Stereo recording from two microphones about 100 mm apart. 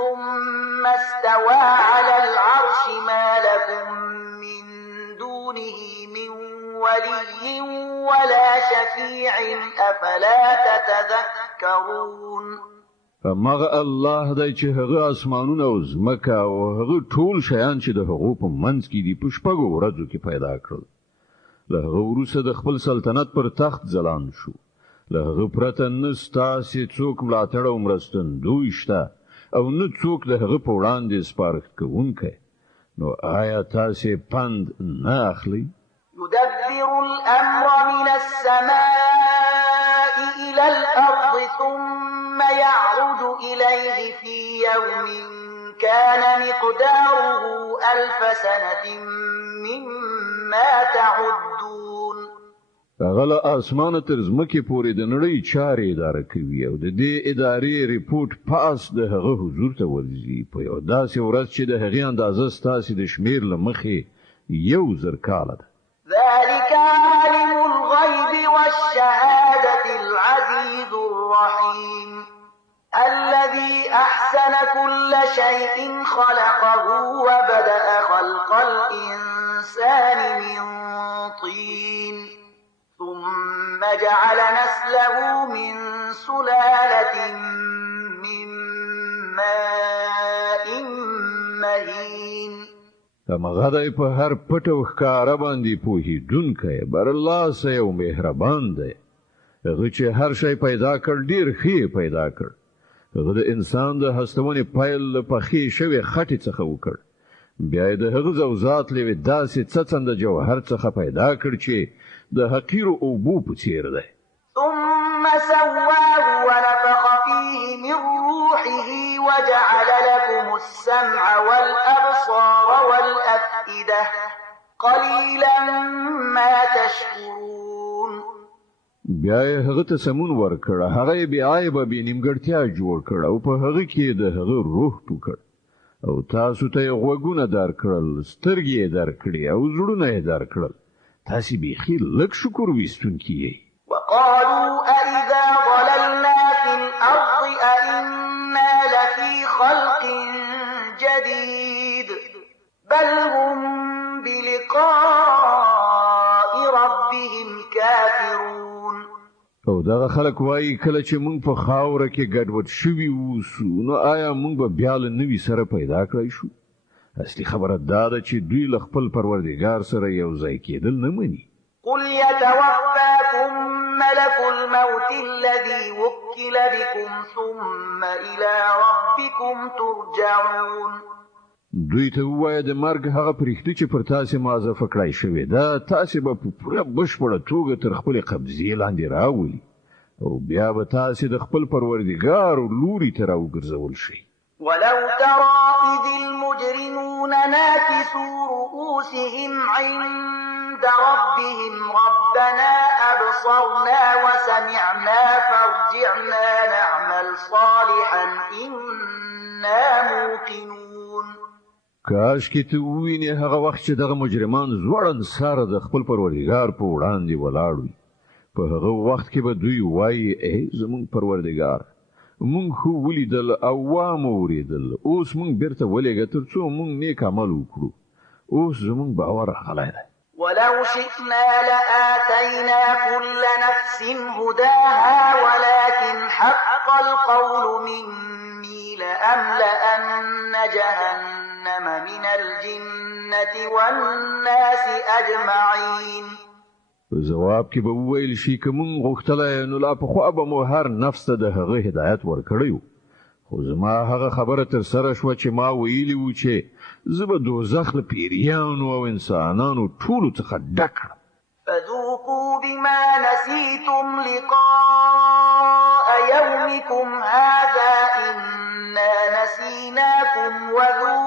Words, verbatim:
ثم استوى على العرش ما لكم من دونه من ولي ولا شفيع أفلا تتذكرون. مغه الله دای چې هغه اسمانونه او زمکه او هغه ټول شیان چې د هغو په منځ کې دي په شپږو ورځو کې پیدا کړل. له هغه وروسته د خپل سلطنت پر تخت ځلان شو. له هغه پرته نه ستاسې څوک ملاتړ او مرستندوی شته او نه څوک د هغه په وړاندې سپارښت کوونکی. نو آیا تاسې پند نه اخلئ؟ يدبر الأمر من السماء إلى الأرض ثم يعرج إليه في يوم كان مقداره ألف سنة مما تعدون. هغه اسمانه تر ځمکې پورې د نړۍ چارې اداره کوي او د دې ادارې ریپورت پاس د هغه حضور ته ورځي په یو داسې ورځ چې د هغې اندازه ستاسې د شمېر له مخې یو زر کاله ده. ذلك عالم الغيب والشهادة العزيز الرحيم الذي أحسن كل شيء خلقه وبدأ خلق الإنسان من طين ثم جعل نسله من سلالة من ماء مهين. مغه په هر پټ او ښکاره باندې پوهېدونکی برلاسه او مهربان دی. هغه چې هر شی پیدا کړ ډېر ښه پیدا کړ. هغه د انسان د هستونې پیل له پخې شوې خټې څخه وکړ. بیا یې د هغه ذوزات له یوې داسې څڅنده جوهر څخه پیدا کړ چې د حقیرو اوبو په څېر دی. ثم سواه ونفخ فيه من روحه وجعل لكم السمع والأبصار والأفئدة قليلا ما تشكرون. بیا یې هغه ته سمون ورکړ. هغه یې بې عیبه بې نیمګړتیا جوړ کړ او په هغه کې د هغه روح پوکړ او تاسو ته یې غوږونه درکړل، سترګې یې درکړې او زړونه یې درکړل. تاسې بیخي لږ شکر ویستونکي یې. وقالوا أإذا ضللنا في الأرض أإنا لفي خلق جديد بل هم بلقاء ربهم كافرون. او دغه خلک وایي کله چې موږ په خاوره کې ګډوډ شوي اوسو نو آیا موږ به بیا له نوي سره پیدا کړی شو؟ اصلي خبره دا ده چې دوی له خپل پروردګار سره یو ځای کېدل نه مني. قل يتوفاكم ملك الموت الذي وكل بكم ثم إلى ربكم ترجعون. دوی ته ووایه د مرګ هغه پرښتې چې پر تاسې معزفه کړی شوې ده تاسې به په پوره بشپړه توګه تر خپلې قبضې لاندې راولي او بیا به تاسې د خپل پروردګار لوري ته راوګرځول شئ. ولو ترى إذ المجرمون ناكسوا رؤوسهم عند ربهم ربنا أبصرنا وسمعنا فارجعنا نعمل صالحا إنا موقنون. کاش کې ته ووینې هغه وخت چې دغه مجرمان زوړند سره د خپل پروردګار په وړاندې ولاړ وي. په هغه وخت کې به دوی وایي ای زموږ پروردګار مونږ خو ولیدل او واورېدل، اوس مونږ بیرته ولېږه تر څو مونږ نیک عمل وکړو. اوس زموږ باور راغلی دی. ولو شئنا لآتينا كل نفس هداها ولكن حق القول مني لأملأن جهنم من الجنة والناس أجمعين. جواب کې به وویل شي که مونږ غوښتلی نو لا پخوا به مو هر نفس ته د هغه هدایت ورکړی و، خو زما هغه خبره ترسره شوه چې ما ویلي و چې زه به دوزخ له پیریانو او انسانانو ټولو څخه ډک کړم. فذوقوا بما نسيتم لقاء يومكم هذا إنا نسيناكم وذوقوا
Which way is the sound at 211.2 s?
35° left (ahead or behind).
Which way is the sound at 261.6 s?
35° left (ahead or behind).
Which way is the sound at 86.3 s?
35° left (ahead or behind).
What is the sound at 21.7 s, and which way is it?
A man's voice, 35° left (ahead or behind).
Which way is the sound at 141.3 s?
35° left (ahead or behind).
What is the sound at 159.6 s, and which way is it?
A man's voice, 35° left (ahead or behind).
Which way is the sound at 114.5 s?
35° left (ahead or behind).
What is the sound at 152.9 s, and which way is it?
Mantra, 35° left (ahead or behind).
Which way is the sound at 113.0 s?
35° left (ahead or behind).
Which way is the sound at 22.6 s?
35° left (ahead or behind).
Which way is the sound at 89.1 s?
35° left (ahead or behind).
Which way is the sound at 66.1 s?
40° left (ahead or behind).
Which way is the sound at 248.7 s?
35° left (ahead or behind).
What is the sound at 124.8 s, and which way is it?
Speech, 40° left (ahead or behind).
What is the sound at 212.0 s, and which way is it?
Speech, 35° left (ahead or behind).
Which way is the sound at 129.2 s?
45° left (ahead or behind).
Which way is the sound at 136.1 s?
35° left (ahead or behind).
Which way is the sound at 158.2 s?
30° left (ahead or behind).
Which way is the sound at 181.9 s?
35° left (ahead or behind).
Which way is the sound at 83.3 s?
35° left (ahead or behind).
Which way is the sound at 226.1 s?
35° left (ahead or behind).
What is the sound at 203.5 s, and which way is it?
A man's voice, 40° left (ahead or behind).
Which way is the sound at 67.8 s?
40° left (ahead or behind).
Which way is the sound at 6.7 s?
35° left (ahead or behind).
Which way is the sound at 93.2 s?
35° left (ahead or behind).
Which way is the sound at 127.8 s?
35° left (ahead or behind).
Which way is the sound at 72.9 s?
35° left (ahead or behind).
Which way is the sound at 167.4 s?
35° left (ahead or behind).